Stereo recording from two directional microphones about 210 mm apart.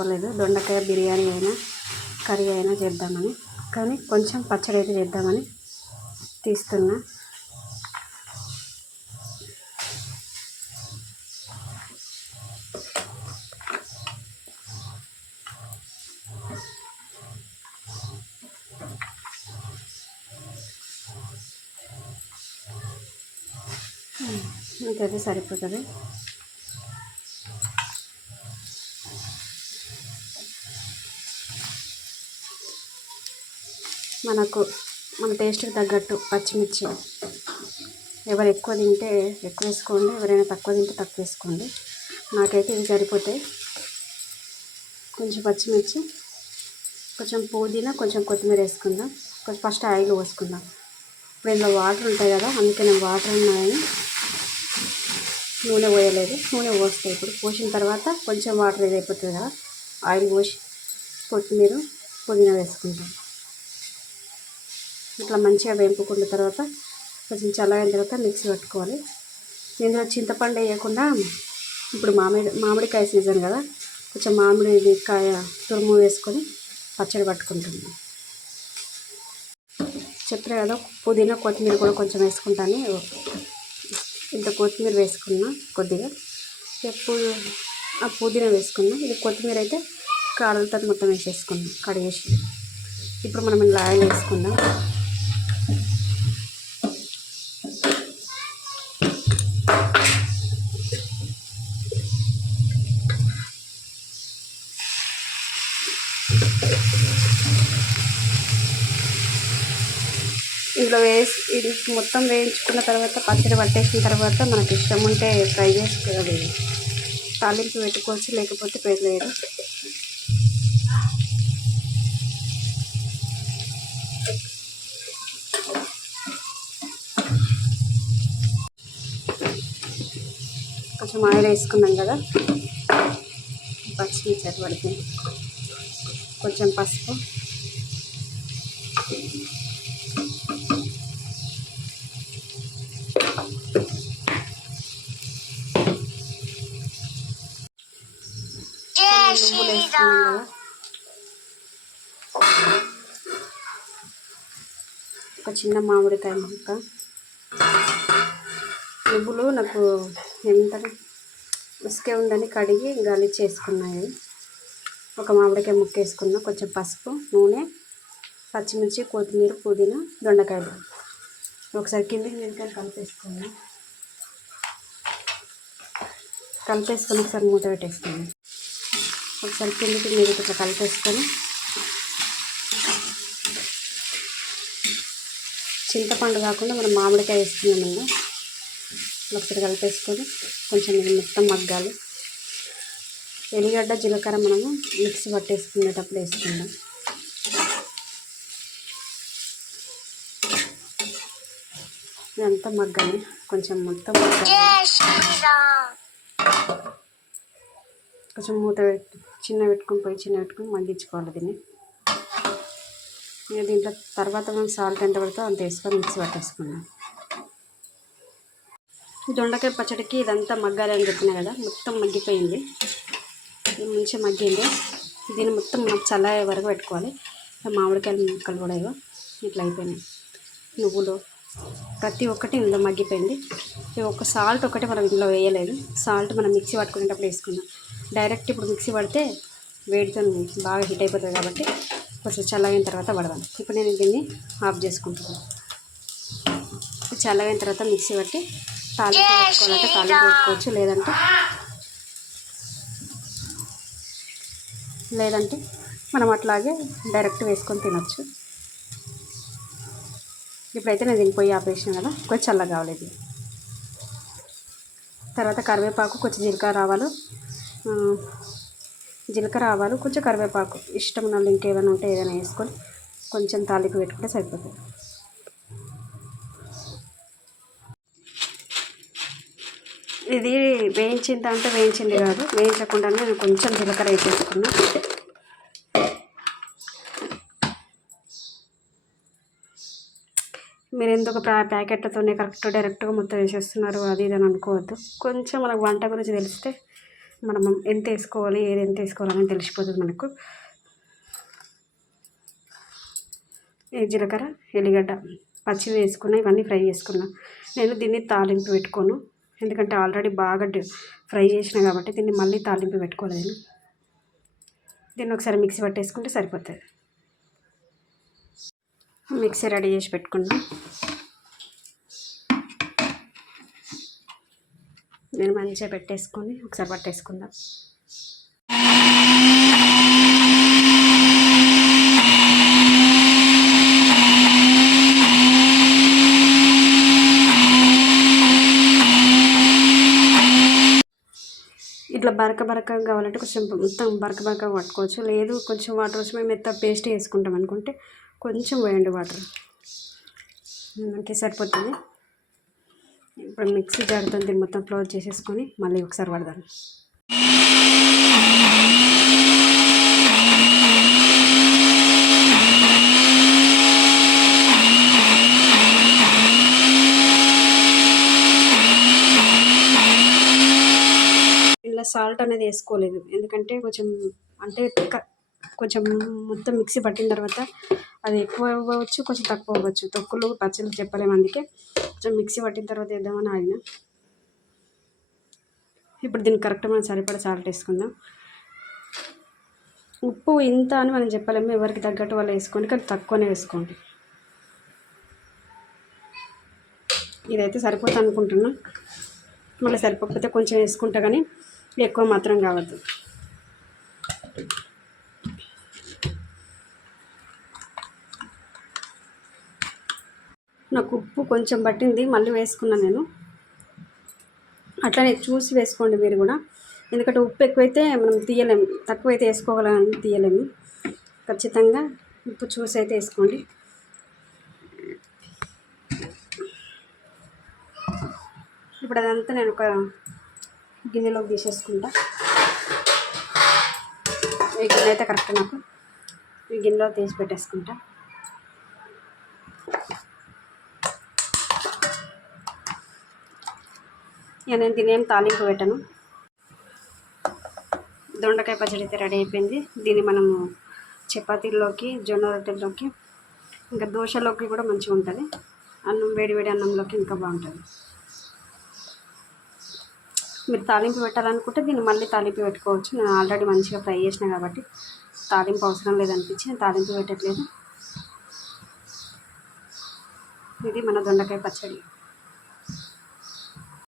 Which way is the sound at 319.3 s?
Centre (ahead or behind).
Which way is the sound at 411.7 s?
5° left (ahead or behind).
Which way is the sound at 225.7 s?
5° left (ahead or behind).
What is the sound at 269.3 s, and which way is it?
Speech, centre (ahead or behind).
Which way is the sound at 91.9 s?
Centre (ahead or behind).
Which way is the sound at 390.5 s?
10° left (ahead or behind).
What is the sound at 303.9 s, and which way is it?
A woman's voice, 5° left (ahead or behind).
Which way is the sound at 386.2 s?
10° left (ahead or behind).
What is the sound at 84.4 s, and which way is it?
Speech, 10° right (ahead or behind).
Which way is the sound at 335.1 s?
30° left (ahead or behind).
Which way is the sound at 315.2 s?
5° left (ahead or behind).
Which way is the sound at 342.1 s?
15° left (ahead or behind).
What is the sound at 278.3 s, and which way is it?
Music, 30° right (ahead or behind).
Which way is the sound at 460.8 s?
5° left (ahead or behind).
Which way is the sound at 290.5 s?
Centre (ahead or behind).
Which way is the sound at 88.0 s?
10° right (ahead or behind).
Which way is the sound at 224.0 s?
5° left (ahead or behind).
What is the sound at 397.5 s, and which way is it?
A woman's voice, 15° left (ahead or behind).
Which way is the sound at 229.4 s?
5° left (ahead or behind).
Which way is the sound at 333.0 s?
30° left (ahead or behind).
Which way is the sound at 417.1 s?
5° left (ahead or behind).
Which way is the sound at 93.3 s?
Centre (ahead or behind).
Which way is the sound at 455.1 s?
10° left (ahead or behind).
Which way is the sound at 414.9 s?
10° left (ahead or behind).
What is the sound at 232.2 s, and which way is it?
Speech, 5° left (ahead or behind).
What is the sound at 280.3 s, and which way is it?
Speech, 5° right (ahead or behind).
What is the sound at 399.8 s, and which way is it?
A woman's voice, 10° left (ahead or behind).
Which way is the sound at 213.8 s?
5° right (ahead or behind).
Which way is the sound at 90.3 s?
5° right (ahead or behind).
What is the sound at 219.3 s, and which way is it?
Speech, 5° left (ahead or behind).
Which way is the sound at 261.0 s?
5° left (ahead or behind).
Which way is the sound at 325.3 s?
Centre (ahead or behind).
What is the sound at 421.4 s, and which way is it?
Speech, 5° left (ahead or behind).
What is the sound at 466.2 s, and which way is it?
A woman's voice, centre (ahead or behind).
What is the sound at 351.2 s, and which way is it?
Speech, 15° left (ahead or behind).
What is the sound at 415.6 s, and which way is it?
A woman's voice, 10° left (ahead or behind).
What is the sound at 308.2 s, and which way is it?
A woman's voice, 5° left (ahead or behind).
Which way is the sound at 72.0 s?
10° right (ahead or behind).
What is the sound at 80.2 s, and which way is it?
Speech, 5° right (ahead or behind).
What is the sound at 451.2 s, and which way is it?
A woman's voice, 5° left (ahead or behind).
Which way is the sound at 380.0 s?
10° left (ahead or behind).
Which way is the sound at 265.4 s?
Centre (ahead or behind).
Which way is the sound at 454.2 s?
Centre (ahead or behind).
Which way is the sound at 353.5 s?
10° left (ahead or behind).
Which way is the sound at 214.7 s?
Centre (ahead or behind).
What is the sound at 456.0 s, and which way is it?
A woman's voice, centre (ahead or behind).